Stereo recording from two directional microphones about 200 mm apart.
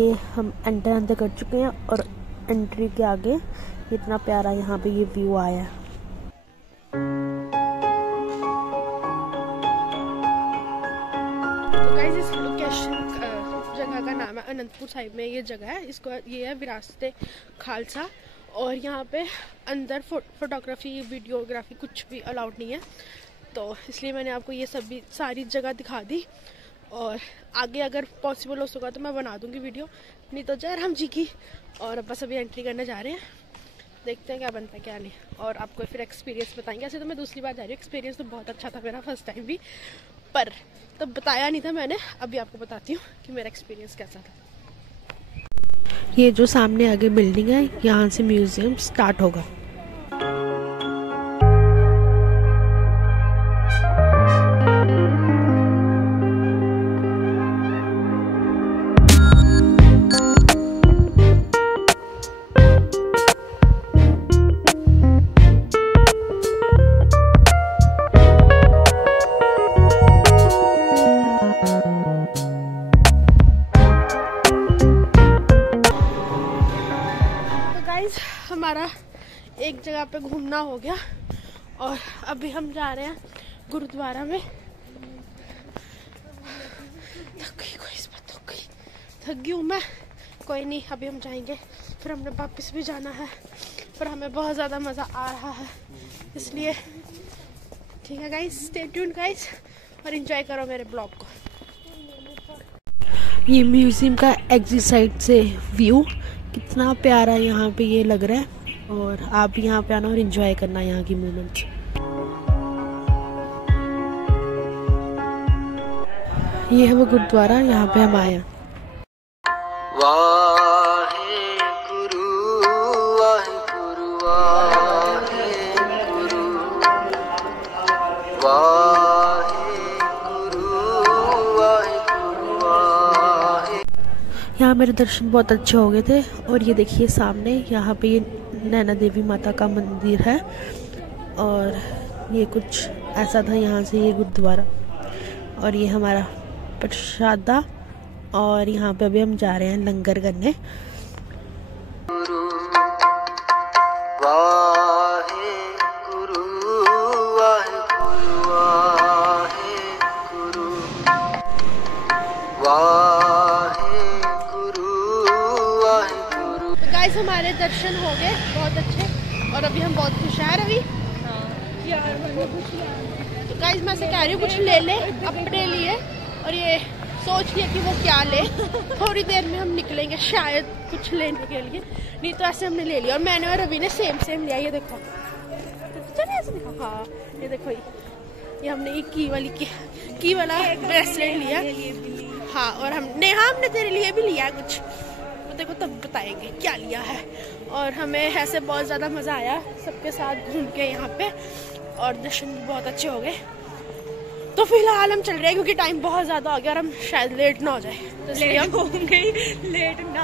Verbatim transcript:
ये हम एंटर अंदर कर चुके हैं और एंट्री के आगे इतना प्यारा यहाँ पे ये व्यू आया है। तो गाइस इस लोकेशन जगह का नाम है अनंतपुर साहिब में ये जगह है। इसको ये है विरासत खालसा और यहाँ पे अंदर फो, फोटोग्राफी वीडियोग्राफी कुछ भी अलाउड नहीं है, तो इसलिए मैंने आपको ये सभी सारी जगह दिखा दी। और आगे अगर पॉसिबल हो सका तो मैं बना दूंगी वीडियो, नहीं तो जयराम जी की। और बस अभी एंट्री करने जा रहे हैं, देखते हैं क्या बनता है क्या नहीं, और आपको फिर एक्सपीरियंस बताएंगे। ऐसे तो मैं दूसरी बार जा रही हूँ, एक्सपीरियंस तो बहुत अच्छा था मेरा फर्स्ट टाइम भी, पर तो बताया नहीं था मैंने। अभी आपको बताती हूँ कि मेरा एक्सपीरियंस कैसा था। ये जो सामने आगे बिल्डिंग है, यहाँ से म्यूजियम स्टार्ट होगा। हमारा एक जगह पे घूमना हो गया और अभी हम जा रहे हैं गुरुद्वारा में। थक गई कोई इस बात थक गई थक गई हूँ मैं, कोई नहीं अभी हम जाएंगे, फिर हमने वापस भी जाना है, पर हमें बहुत ज़्यादा मज़ा आ रहा है इसलिए ठीक है गाइस, स्टे ट्यून्ड गाइस और एंजॉय करो मेरे ब्लॉग को। ये म्यूजियम का एग्जिट साइड से व्यू कितना प्यारा यहाँ पे ये लग रहा है, और आप भी यहाँ पे आना और एंजॉय करना यहाँ की मोमेंट्स। ये है वो गुरुद्वारा, यहाँ पे हम आए हैं। यहाँ मेरे दर्शन बहुत अच्छे हो गए थे। और ये देखिए सामने यहाँ पे ये नैना देवी माता का मंदिर है, और ये कुछ ऐसा था यहाँ से ये गुरुद्वारा। और ये हमारा प्रसादा, और यहाँ पे अभी हम जा रहे हैं लंगर करने। हमारे दर्शन हो गए बहुत अच्छे और अभी हम बहुत खुश हैं रवि। हाँ। यार तो गाइस मैं से कह रही हूँ कुछ ले ले अपने लिए, और ये सोच लिया कि वो क्या ले। थोड़ी देर में हम निकलेंगे शायद कुछ लेने के लिए, नहीं तो ऐसे हमने ले लिया। और मैंने और रवि ने सेम सेम लिया, ये देखो चलिए ऐसे देखो। हाँ ये देखो ये हमने ये की वाली की, की वाला ब्रेसलेट लिया। हाँ और हमने हाँ हमने तेरे लिए भी लिया है कुछ, देखो तब बताएंगे क्या लिया है। और हमें ऐसे बहुत ज़्यादा मज़ा आया सबके साथ घूम के यहाँ पे, और दर्शन भी बहुत अच्छे हो गए। तो फिलहाल हम चल रहे हैं क्योंकि टाइम बहुत ज़्यादा हो गया और हम शायद लेट ना हो जाए, तो लेट हो गई लेट ना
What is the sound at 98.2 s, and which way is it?
Speech, 10° left (ahead or behind).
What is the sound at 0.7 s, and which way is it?
A woman's voice, 15° right (ahead or behind).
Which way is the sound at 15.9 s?
5° left (ahead or behind).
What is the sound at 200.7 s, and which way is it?
A woman's voice, 5° right (ahead or behind).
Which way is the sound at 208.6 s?
30° right (ahead or behind).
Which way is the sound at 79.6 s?
10° left (ahead or behind).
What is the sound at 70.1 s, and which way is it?
Music, centre (ahead or behind).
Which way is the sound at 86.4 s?
5° left (ahead or behind).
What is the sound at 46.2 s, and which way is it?
Speech, 50° right (ahead or behind).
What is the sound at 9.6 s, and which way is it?
Music, centre (ahead or behind).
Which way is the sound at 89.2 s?
10° left (ahead or behind).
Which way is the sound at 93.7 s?
10° left (ahead or behind).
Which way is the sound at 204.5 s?
5° right (ahead or behind).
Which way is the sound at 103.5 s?
45° right (ahead or behind).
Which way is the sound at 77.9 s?
10° left (ahead or behind).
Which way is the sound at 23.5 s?
5° left (ahead or behind).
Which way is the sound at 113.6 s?
Centre (ahead or behind).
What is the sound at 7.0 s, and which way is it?
Music, centre (ahead or behind).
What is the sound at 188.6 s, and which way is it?
A woman's voice, centre (ahead or behind).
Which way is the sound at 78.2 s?
Centre (ahead or behind).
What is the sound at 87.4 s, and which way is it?
Whispering, 5° left (ahead or behind).